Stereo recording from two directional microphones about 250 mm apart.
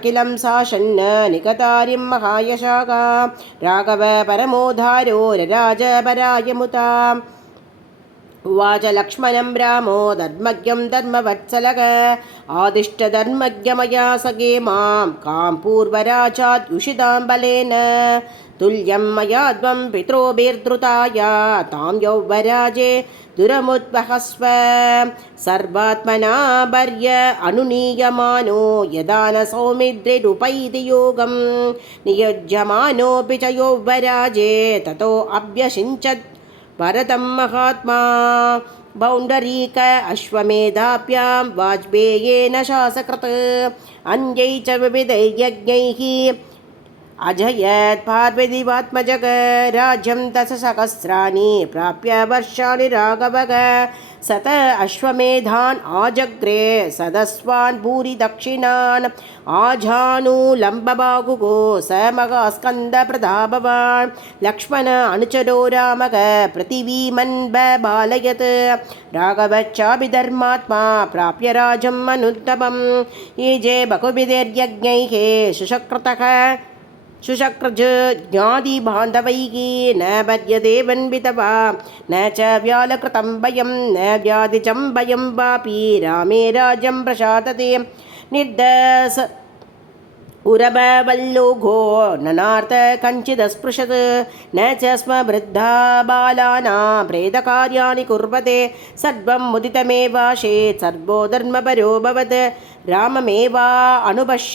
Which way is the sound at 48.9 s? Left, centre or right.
Centre.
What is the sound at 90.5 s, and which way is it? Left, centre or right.
Speech, right.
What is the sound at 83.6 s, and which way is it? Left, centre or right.
Speech, centre.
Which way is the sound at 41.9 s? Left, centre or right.
Right.